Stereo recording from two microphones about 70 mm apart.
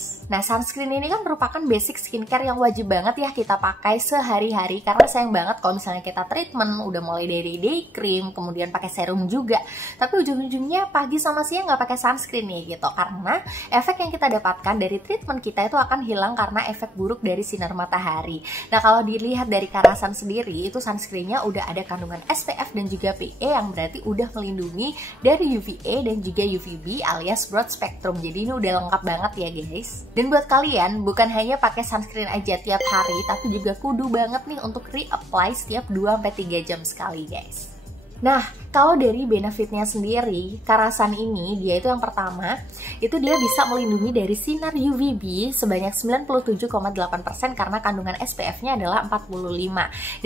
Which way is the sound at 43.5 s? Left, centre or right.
Centre.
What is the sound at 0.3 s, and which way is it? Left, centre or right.
A woman's voice, right.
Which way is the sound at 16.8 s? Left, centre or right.
Right.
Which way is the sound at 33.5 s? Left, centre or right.
Right.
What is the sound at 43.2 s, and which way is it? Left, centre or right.
Speech, centre.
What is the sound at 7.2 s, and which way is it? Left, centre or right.
A woman's voice, right.